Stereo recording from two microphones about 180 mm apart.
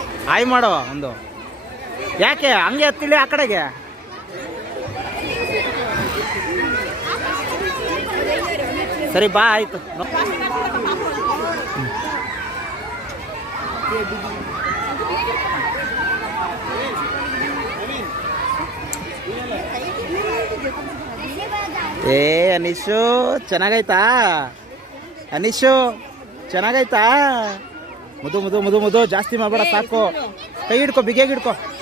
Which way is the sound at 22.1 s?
15° right (ahead or behind).